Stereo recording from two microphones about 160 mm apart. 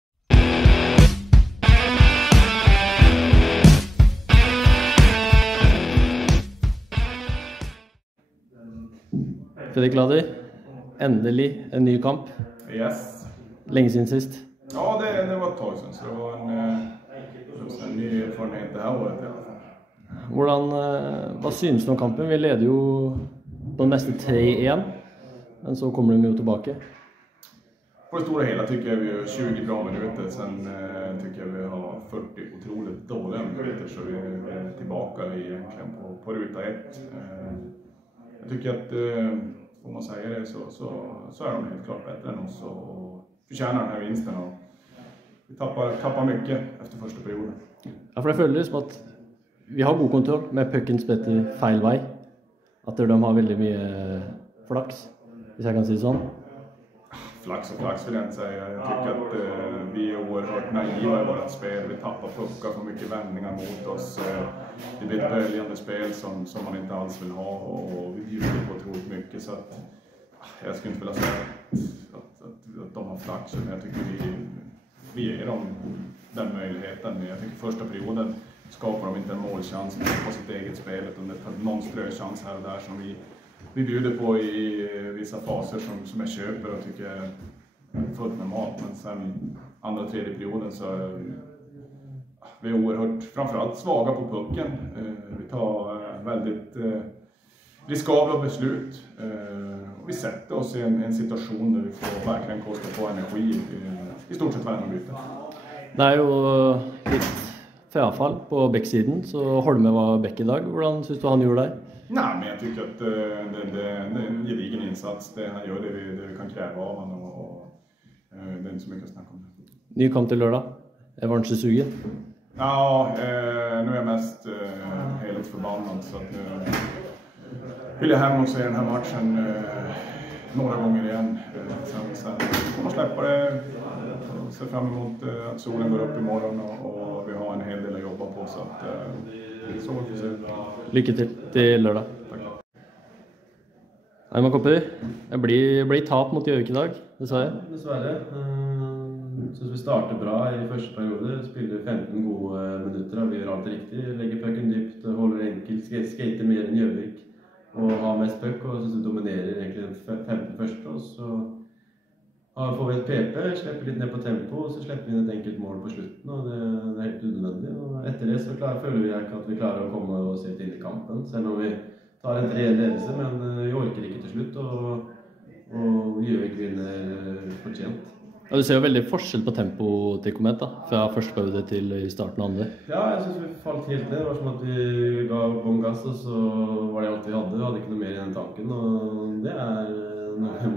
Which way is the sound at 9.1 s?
10° right (ahead or behind).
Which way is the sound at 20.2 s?
15° right (ahead or behind).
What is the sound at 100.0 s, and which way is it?
Speech, 10° right (ahead or behind).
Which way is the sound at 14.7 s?
10° right (ahead or behind).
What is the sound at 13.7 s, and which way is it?
Speech, 10° right (ahead or behind).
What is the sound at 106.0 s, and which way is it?
Speech, 15° right (ahead or behind).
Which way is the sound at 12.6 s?
10° right (ahead or behind).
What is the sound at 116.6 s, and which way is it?
Speech, 10° right (ahead or behind).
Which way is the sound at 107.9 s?
15° right (ahead or behind).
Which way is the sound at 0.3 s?
Centre (ahead or behind).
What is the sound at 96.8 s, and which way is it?
Speech, 10° right (ahead or behind).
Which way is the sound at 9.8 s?
15° right (ahead or behind).